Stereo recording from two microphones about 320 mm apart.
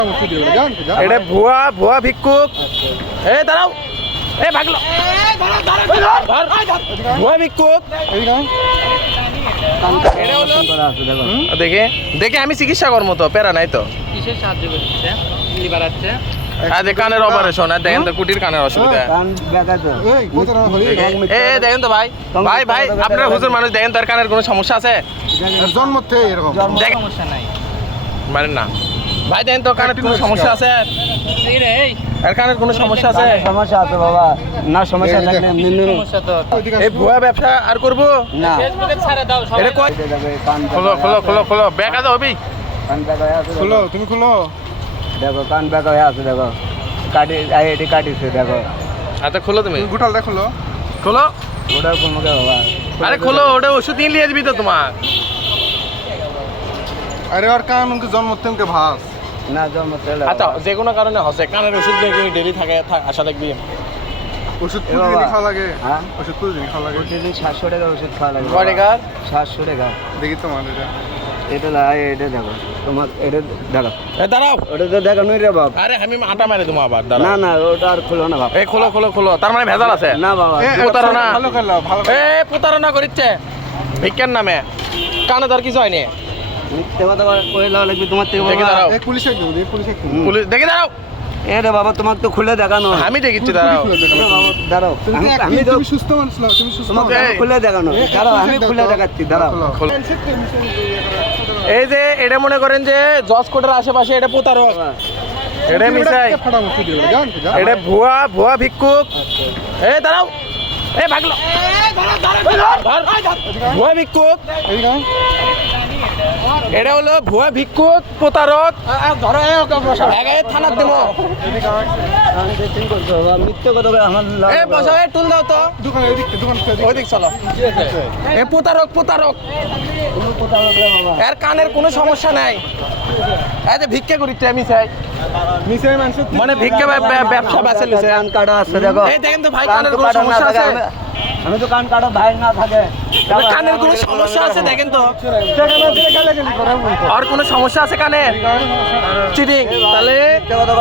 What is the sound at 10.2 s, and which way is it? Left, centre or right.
Speech, right.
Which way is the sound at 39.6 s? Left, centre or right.
Centre.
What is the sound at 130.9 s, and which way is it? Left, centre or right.
Speech, right.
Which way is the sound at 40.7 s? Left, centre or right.
Centre.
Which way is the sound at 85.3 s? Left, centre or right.
Centre.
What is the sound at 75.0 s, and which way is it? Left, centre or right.
A man's voice, right.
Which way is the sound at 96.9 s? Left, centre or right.
Centre.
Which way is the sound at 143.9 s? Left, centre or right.
Centre.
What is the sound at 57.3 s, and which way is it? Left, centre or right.
Speech, centre.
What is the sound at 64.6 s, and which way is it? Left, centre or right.
Speech, centre.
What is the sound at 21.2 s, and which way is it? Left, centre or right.
Speech, centre.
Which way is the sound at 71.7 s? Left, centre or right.
Centre.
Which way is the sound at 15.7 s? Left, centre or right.
Centre.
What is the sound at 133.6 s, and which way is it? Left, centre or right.
Speech, right.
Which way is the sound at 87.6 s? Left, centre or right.
Centre.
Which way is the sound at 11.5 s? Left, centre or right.
Centre.